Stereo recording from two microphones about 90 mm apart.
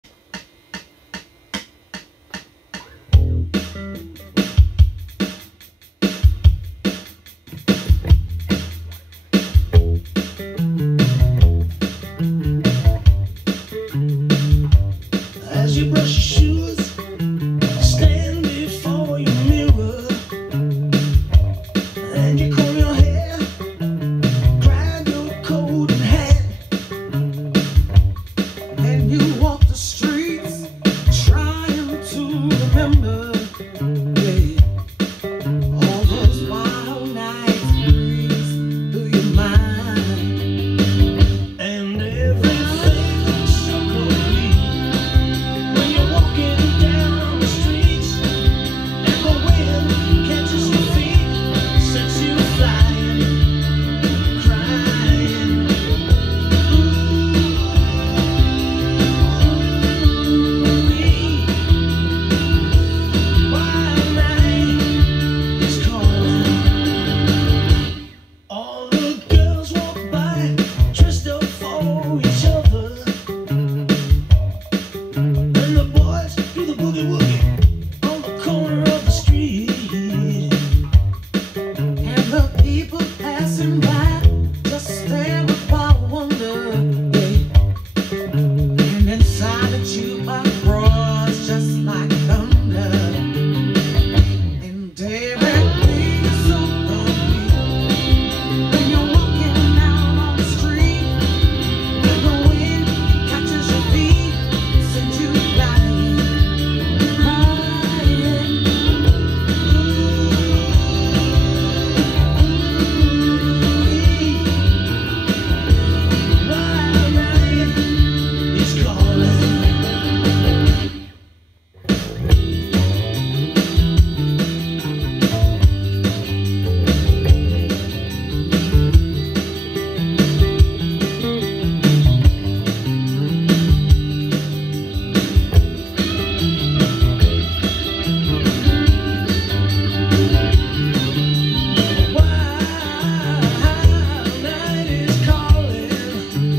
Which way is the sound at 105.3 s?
30° left (ahead or behind).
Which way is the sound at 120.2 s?
30° left (ahead or behind).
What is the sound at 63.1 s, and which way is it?
Music, 35° left (ahead or behind).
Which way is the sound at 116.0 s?
30° left (ahead or behind).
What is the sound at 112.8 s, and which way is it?
Music, 30° left (ahead or behind).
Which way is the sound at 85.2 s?
30° left (ahead or behind).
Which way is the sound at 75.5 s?
25° left (ahead or behind).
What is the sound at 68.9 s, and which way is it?
Music, 30° left (ahead or behind).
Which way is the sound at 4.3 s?
30° left (ahead or behind).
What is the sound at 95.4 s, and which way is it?
Music, 25° left (ahead or behind).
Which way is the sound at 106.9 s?
30° left (ahead or behind).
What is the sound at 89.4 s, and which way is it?
Music, 25° left (ahead or behind).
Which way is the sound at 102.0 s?
30° left (ahead or behind).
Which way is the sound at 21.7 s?
25° left (ahead or behind).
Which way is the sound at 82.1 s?
30° left (ahead or behind).